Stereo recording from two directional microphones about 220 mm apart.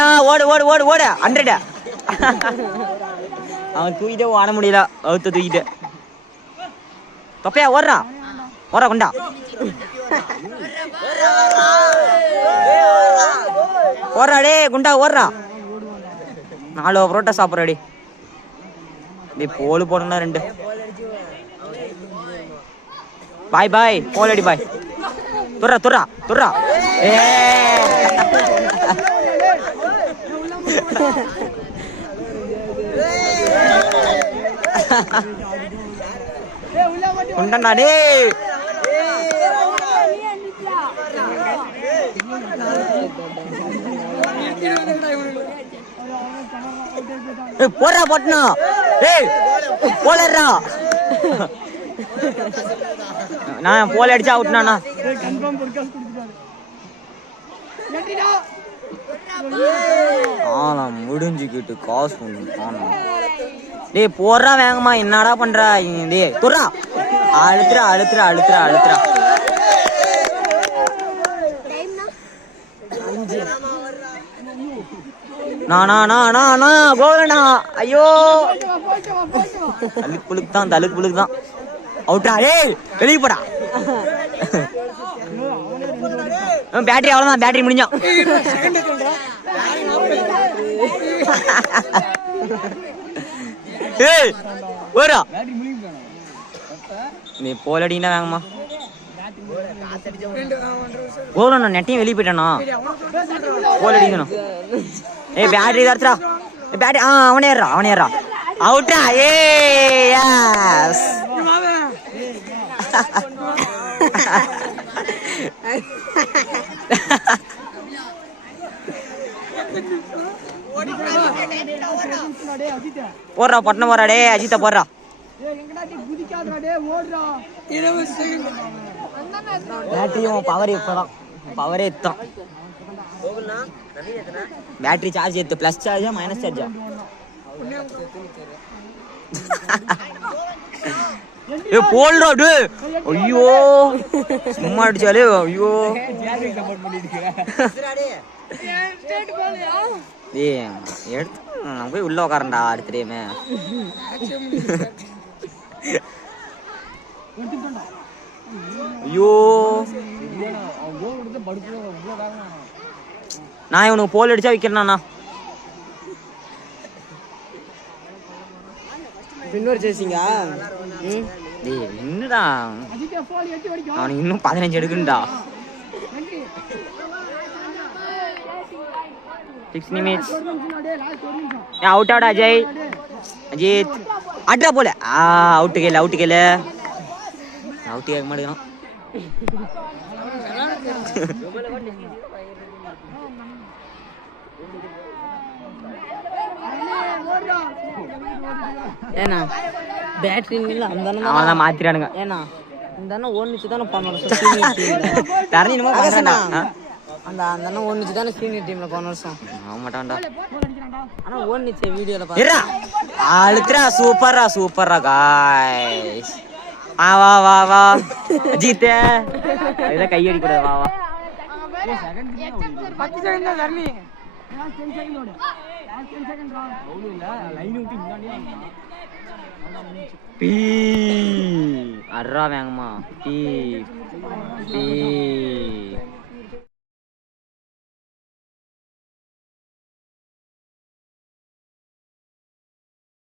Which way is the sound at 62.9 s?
45° right (ahead or behind).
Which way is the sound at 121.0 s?
50° left (ahead or behind).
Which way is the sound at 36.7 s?
35° right (ahead or behind).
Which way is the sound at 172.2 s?
5° left (ahead or behind).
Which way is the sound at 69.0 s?
55° left (ahead or behind).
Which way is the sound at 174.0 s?
5° left (ahead or behind).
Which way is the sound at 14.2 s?
10° left (ahead or behind).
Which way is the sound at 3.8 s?
20° left (ahead or behind).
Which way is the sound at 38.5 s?
55° left (ahead or behind).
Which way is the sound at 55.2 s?
40° right (ahead or behind).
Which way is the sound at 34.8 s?
20° left (ahead or behind).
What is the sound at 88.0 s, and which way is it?
Speech, 50° left (ahead or behind).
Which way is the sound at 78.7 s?
40° right (ahead or behind).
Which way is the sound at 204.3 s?
5° left (ahead or behind).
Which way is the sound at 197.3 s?
50° right (ahead or behind).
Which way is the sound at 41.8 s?
55° left (ahead or behind).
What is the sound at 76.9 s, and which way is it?
A man's voice, 10° right (ahead or behind).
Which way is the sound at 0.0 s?
5° left (ahead or behind).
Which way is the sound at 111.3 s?
50° left (ahead or behind).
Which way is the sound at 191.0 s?
5° left (ahead or behind).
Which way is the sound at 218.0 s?
30° right (ahead or behind).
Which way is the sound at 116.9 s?
5° left (ahead or behind).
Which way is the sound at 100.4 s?
50° left (ahead or behind).